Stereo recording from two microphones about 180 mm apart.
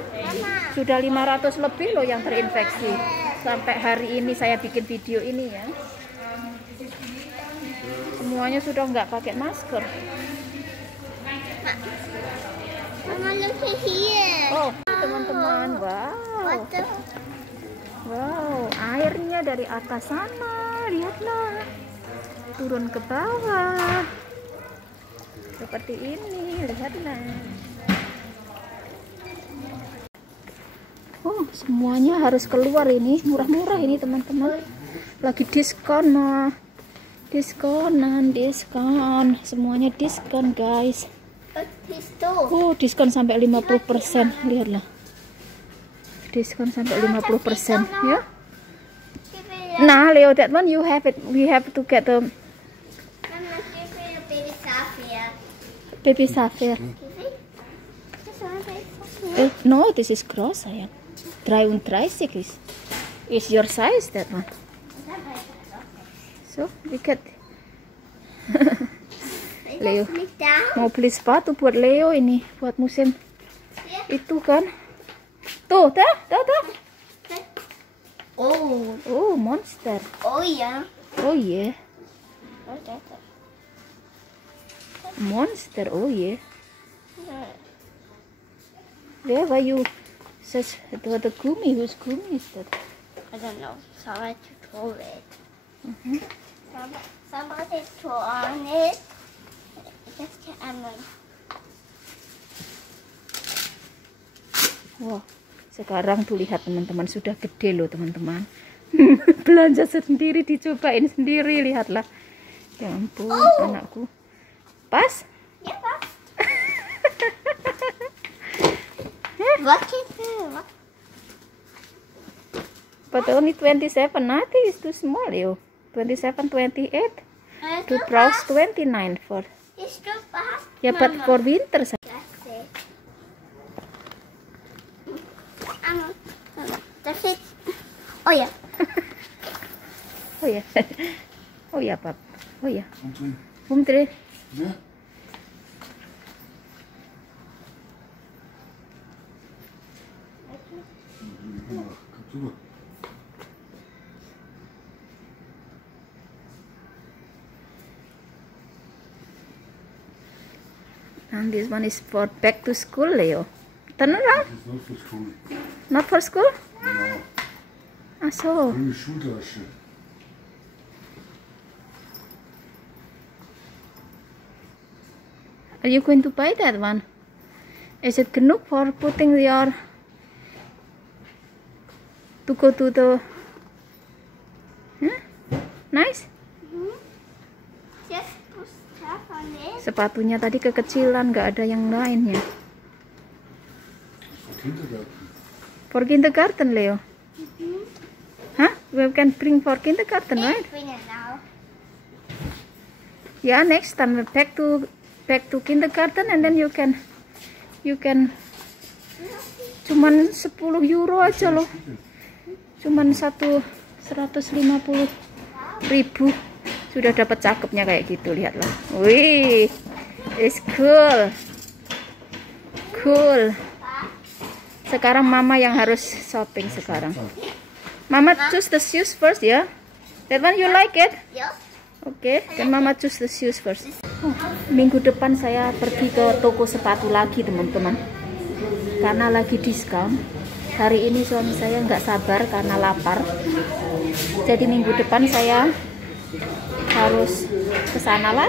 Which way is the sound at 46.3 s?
15° right (ahead or behind).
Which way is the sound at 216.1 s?
15° right (ahead or behind).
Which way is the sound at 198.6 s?
10° right (ahead or behind).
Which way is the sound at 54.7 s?
50° right (ahead or behind).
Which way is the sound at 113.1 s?
Centre (ahead or behind).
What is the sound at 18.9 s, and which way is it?
Speech, 15° right (ahead or behind).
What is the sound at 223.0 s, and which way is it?
Speech, 20° right (ahead or behind).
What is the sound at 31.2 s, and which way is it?
Speech, 25° right (ahead or behind).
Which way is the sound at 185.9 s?
15° right (ahead or behind).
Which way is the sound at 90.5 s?
20° right (ahead or behind).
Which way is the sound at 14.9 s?
70° right (ahead or behind).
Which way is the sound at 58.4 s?
10° right (ahead or behind).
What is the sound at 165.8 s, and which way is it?
A woman's voice, 15° right (ahead or behind).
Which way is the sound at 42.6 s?
40° right (ahead or behind).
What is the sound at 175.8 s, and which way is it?
Speech, 20° right (ahead or behind).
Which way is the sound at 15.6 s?
15° right (ahead or behind).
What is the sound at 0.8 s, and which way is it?
Speech, 10° right (ahead or behind).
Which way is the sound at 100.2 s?
15° right (ahead or behind).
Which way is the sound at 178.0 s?
20° right (ahead or behind).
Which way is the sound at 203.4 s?
15° right (ahead or behind).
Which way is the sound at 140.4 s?
15° right (ahead or behind).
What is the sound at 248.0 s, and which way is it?
A woman's voice, 10° right (ahead or behind).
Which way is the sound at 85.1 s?
15° right (ahead or behind).